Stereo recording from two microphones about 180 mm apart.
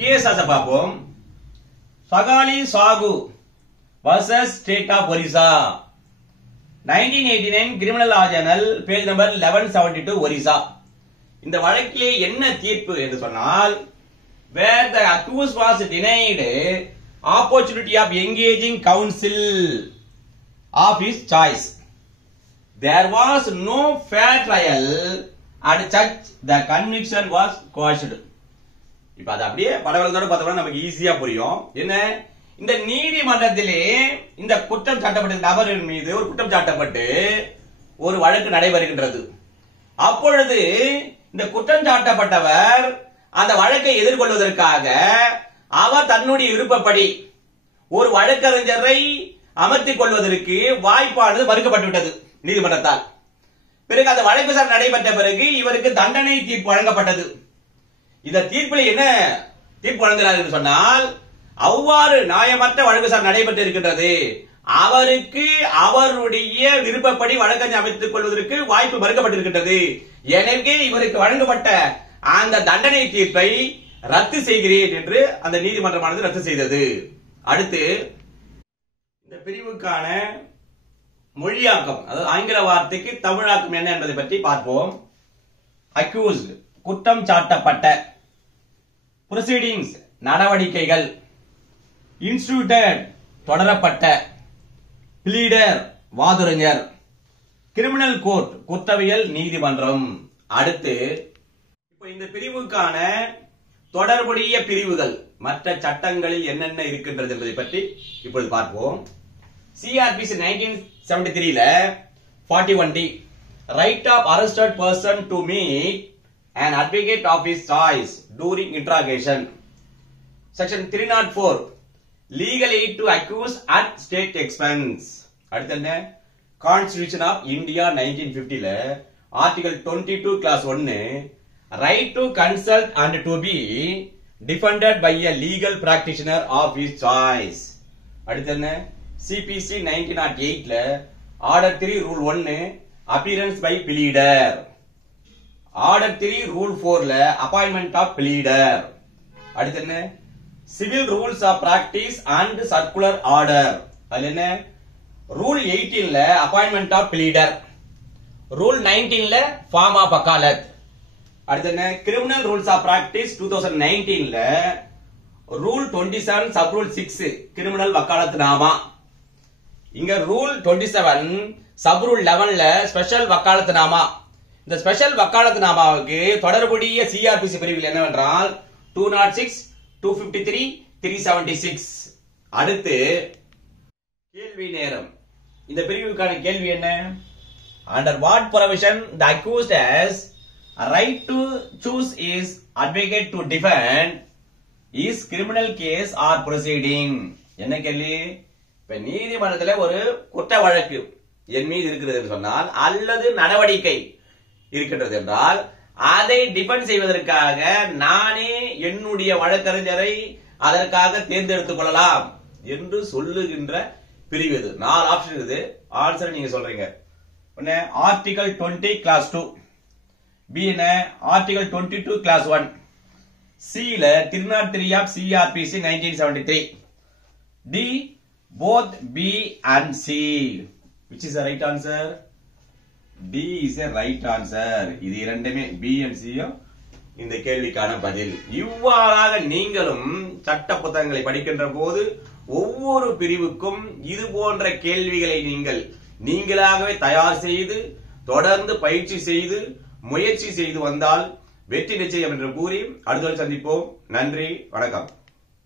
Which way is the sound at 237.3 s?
20° right (ahead or behind).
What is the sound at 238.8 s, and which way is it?
A man's voice, 15° right (ahead or behind).